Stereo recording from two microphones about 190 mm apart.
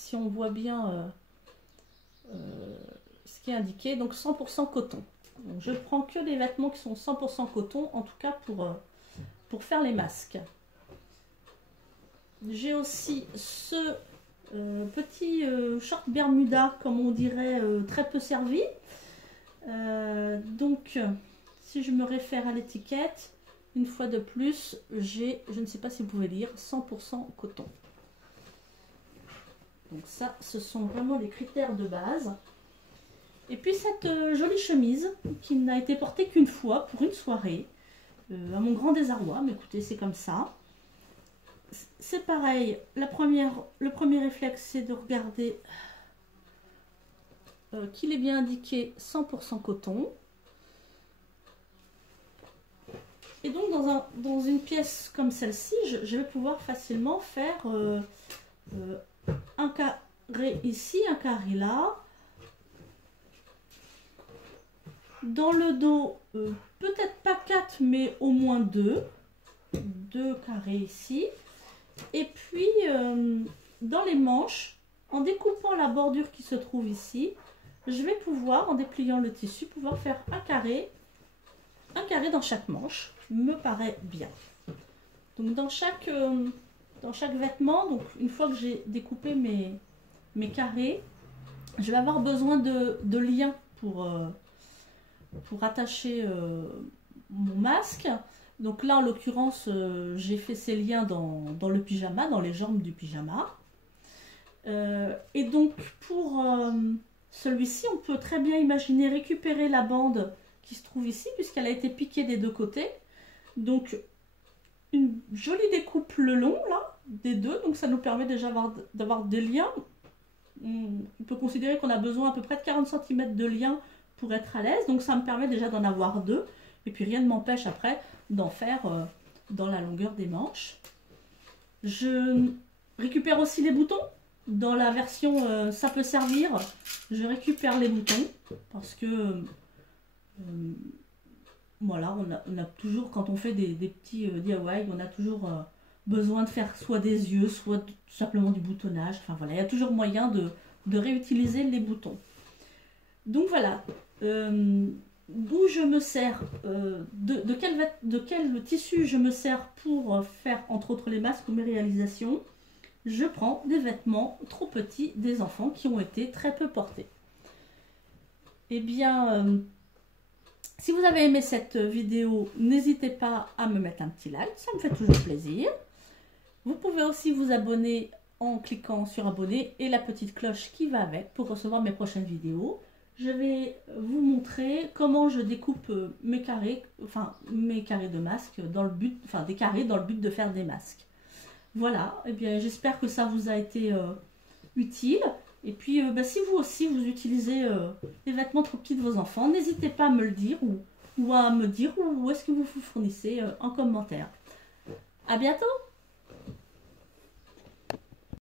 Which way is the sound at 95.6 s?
35° right (ahead or behind).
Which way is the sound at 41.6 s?
35° right (ahead or behind).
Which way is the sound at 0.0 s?
30° right (ahead or behind).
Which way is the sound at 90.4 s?
40° right (ahead or behind).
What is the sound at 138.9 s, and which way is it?
Speech, 45° right (ahead or behind).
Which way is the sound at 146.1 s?
40° right (ahead or behind).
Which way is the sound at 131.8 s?
40° right (ahead or behind).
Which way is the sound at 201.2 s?
40° right (ahead or behind).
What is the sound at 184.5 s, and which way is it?
Speech, 40° right (ahead or behind).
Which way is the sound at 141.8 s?
40° right (ahead or behind).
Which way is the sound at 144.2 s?
45° right (ahead or behind).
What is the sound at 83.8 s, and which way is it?
Speech, 30° right (ahead or behind).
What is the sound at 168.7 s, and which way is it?
Speech, 35° right (ahead or behind).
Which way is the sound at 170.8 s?
35° right (ahead or behind).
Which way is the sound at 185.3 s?
50° right (ahead or behind).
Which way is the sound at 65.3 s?
35° right (ahead or behind).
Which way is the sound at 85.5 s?
35° right (ahead or behind).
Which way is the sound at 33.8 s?
35° right (ahead or behind).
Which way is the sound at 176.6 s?
35° right (ahead or behind).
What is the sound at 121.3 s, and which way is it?
Speech, 40° right (ahead or behind).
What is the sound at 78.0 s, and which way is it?
Speech, 40° right (ahead or behind).